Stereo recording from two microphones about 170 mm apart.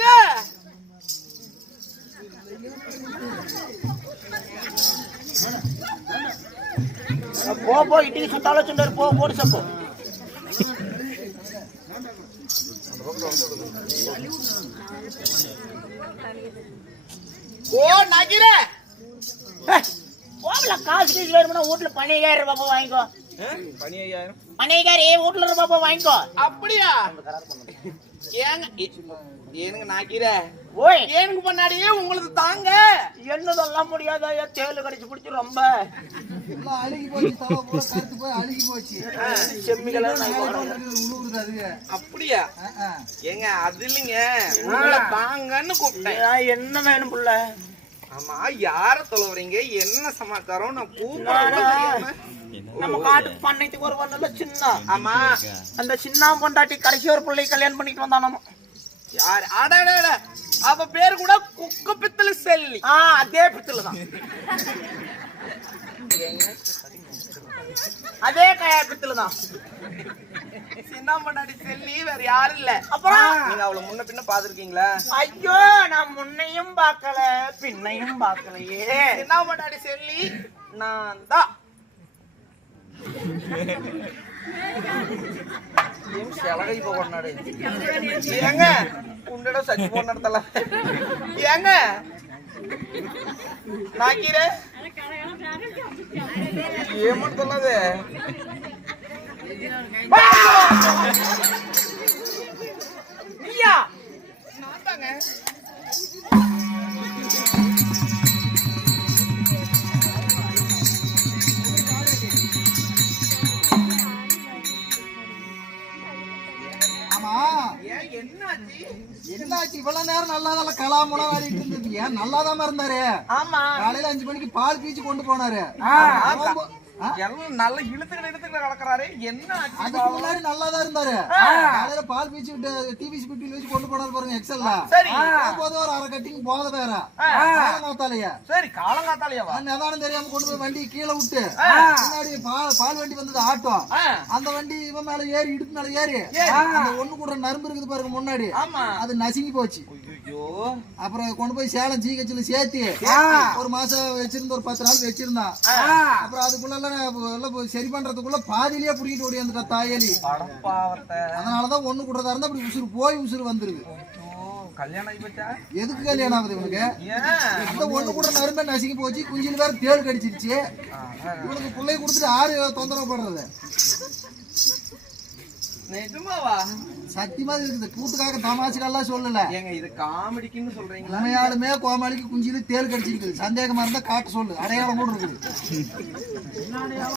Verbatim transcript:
పో పో ఇంటికి చుట్టాలు వచ్చిండారు పో పోటీ చెప్పు ఓ నాకిరే ఓలా కాసు తీసి వేరుమన్నా ఊట్ల పని అయ్యారు బాబు వాయింకో పని అయ్యారు పని అయ్యారు ఏ ఊట్లరు బాబు వాయింకో அப்படியா ஏங்க ஏனுங்க நாக்கிரே ஓய் ஏனுங்க பண்ணாடியே உங்களுக்கு தாங்க என்னதெல்லாம் முடியாதா தேளு கடிச்சு பிடிச்சு ரொம்ப எல்லாம் அழுகி போச்சு தவ பூரா கருத்து போய் அழுகி போச்சு செம்மிகளா நான் உழுவுது அதுங்க அப்படியா ஏங்க அது இல்லங்க உங்கள தாங்கன்னு கூப்பிட்டேன் என்ன வேணும் புள்ள ஆமா யார தொலைவறீங்க என்ன சமாச்சாரம் நான் கூப்பிடுறேன் நம்ம காட்டுக்கு பண்ணைக்கு ஒரு நல்ல சின்ன ஆமா அந்த சின்ன பொண்டாட்டி கடைசி ஒரு பிள்ளை கல்யாணம் பண்ணிட்டு வந்தானோ யார் அடடட அவ பேர் கூட குக்க பித்தல செல்லி ஆ அதே பித்தல தான் அதே கய பித்தல தான் சின்ன பொண்டாட்டி செல்லி வேற யாரும் இல்ல அப்புறம் நீங்க அவளை முன்ன பின்ன பாத்துக்கிங்களா ஐயோ நான் முன்னையும் பார்க்கல பின்னையும் பார்க்கலையே சின்ன பொண்டாட்டி செல்லி நான் தான் ఏం సెలగా అయిపోకున్నాడు ఏంగ ఉండడో చచ్చిపోన్నాడు తల ఏంగ నాకీరే ఏమంటున్నదే என்னாச்சு இவ்வளவு நேரம் நல்லாதான் கலாமுடா ஆடிட்டு இருந்தது ஏன் நல்லாதான் இருந்தாரு ஆமா காலையில அஞ்சு மணிக்கு பால் பீச்சு கொண்டு போனாரு எல்லாம் நல்ல இழுத்துக்கிட்டு இழுத்துக்கிட்டு நடக்கிறாரு என்ன அதுக்கு முன்னாடி நல்லாதான் இருந்தாரு காலையில பால் பீச்சு டிவிசி பிட்டில வச்சு கொண்டு போனாரு பாருங்க எக்ஸல்ல சரி போது ஒரு அரை கட்டிங் போத வேற காலங்காத்தாலையா சரி காலங்காத்தாலையாவா நிதானம் தெரியாம கொண்டு போய் வண்டி கீழே விட்டு முன்னாடி பால் வண்டி வந்தது ஆட்டோ அந்த வண்டி இவன் மேல ஏறி இடுப்பு மேல ஏறி அந்த ஒண்ணு கூட நரம்பு இருக்குது பாருங்க முன்னாடி அது நசுங்கி போச்சு அப்புறம் கொண்டு போய் சேலம் ஜிஹெச்ல சேர்த்து ஒரு மாசம் வச்சிருந்த ஒரு பத்து நாள் வச்சிருந்தான் அப்புறம் அதுக்குள்ள சரி பண்றதுக்குள்ள பாதியிலேயே புடிக்கிட்டு ஓடியாந்துட்டா தாயலி அதனாலதான் ஒண்ணு கூடதா இருந்தா அப்படி உசுறு போய் உசுறு வந்துருது எதுக்கு கல்யாணம் ஆகுது இவனுக்கு அந்த ஒண்ணு கூட நறும்ப நசுங்கி போச்சு குஞ்சில வேற தேள் கடிச்சிருச்சு இவனுக்கு பிள்ளை கொடுத்துட்டு ஆறு தொந்தரவு பண்றது சத்தியமா இருக்குது கூத்துக்காக தமாசுக்கெல்லாம் சொல்லல ஏங்க இது காமெடிக்குன்னு சொல்றீங்களா உண்மையாலுமே கோமாளிக்கு குஞ்சில தேள் கடிச்சிருக்குது சந்தேகமா இருந்தா காட்ட சொல்லு அடையாளம் கூட இருக்குது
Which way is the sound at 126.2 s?
10° left (ahead or behind).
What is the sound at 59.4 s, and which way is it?
Speech, 25° left (ahead or behind).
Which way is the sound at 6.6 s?
90° right.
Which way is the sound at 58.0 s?
15° right (ahead or behind).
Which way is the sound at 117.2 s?
10° right (ahead or behind).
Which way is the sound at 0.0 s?
15° right (ahead or behind).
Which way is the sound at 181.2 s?
10° right (ahead or behind).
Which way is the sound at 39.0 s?
10° right (ahead or behind).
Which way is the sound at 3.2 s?
70° right (ahead or behind).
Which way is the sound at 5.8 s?
80° right.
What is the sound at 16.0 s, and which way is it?
Chatter, 70° right (ahead or behind).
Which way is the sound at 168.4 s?
10° right (ahead or behind).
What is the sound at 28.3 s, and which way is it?
Speech, 25° left (ahead or behind).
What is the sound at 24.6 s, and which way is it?
A woman's voice, 40° right (ahead or behind).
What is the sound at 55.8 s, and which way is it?
Speech, 25° left (ahead or behind).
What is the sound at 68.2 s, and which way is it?
Speech, 5° left (ahead or behind).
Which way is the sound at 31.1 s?
20° left (ahead or behind).